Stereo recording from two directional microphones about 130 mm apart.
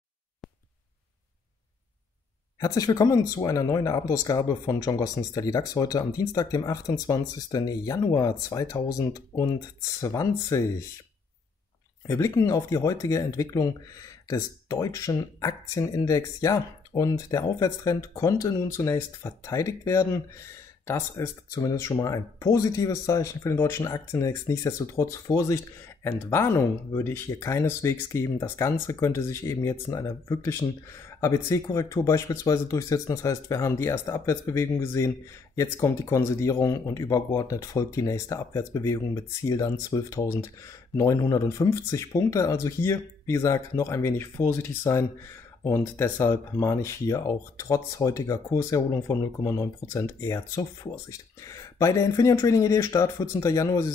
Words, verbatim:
Herzlich willkommen zu einer neuen Abendausgabe von John Gossens Daily DAX heute am Dienstag, dem achtundzwanzigsten Januar zweitausendzwanzig. Wir blicken auf die heutige Entwicklung des deutschen Aktienindex. Ja, und der Aufwärtstrend konnte nun zunächst verteidigt werden. Das ist zumindest schon mal ein positives Zeichen für den deutschen Aktienindex. Nichtsdestotrotz Vorsicht, Entwarnung würde ich hier keineswegs geben. Das Ganze könnte sich eben jetzt in einer wirklichen A B C-Korrektur beispielsweise durchsetzen. Das heißt, wir haben die erste Abwärtsbewegung gesehen. Jetzt kommt die Konsolidierung und übergeordnet folgt die nächste Abwärtsbewegung mit Ziel dann zwölftausendneunhundertfünfzig Punkte. Also hier, wie gesagt, noch ein wenig vorsichtig sein. Und deshalb mahne ich hier auch trotz heutiger Kurserholung von null Komma neun Prozent eher zur Vorsicht. Bei der Infineon Trading Idee Start vierzehnten Januar. Sie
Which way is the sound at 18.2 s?
25° left (ahead or behind).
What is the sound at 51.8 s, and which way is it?
Speech, 25° left (ahead or behind).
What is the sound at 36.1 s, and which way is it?
Speech, 20° left (ahead or behind).